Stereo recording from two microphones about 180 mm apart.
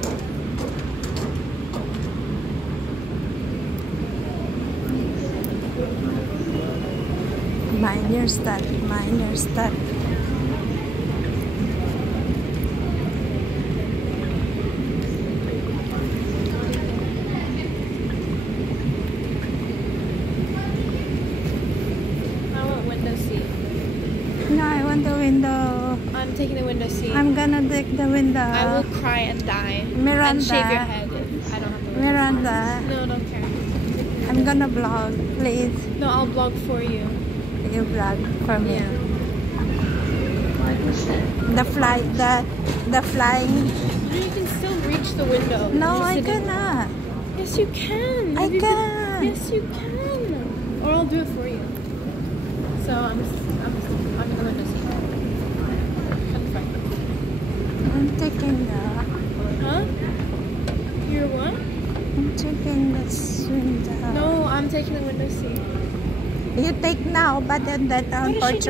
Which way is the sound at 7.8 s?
20° left (ahead or behind).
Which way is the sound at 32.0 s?
20° left (ahead or behind).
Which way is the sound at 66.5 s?
15° left (ahead or behind).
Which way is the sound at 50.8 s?
70° left (ahead or behind).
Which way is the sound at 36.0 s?
75° left (ahead or behind).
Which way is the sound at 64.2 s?
75° left (ahead or behind).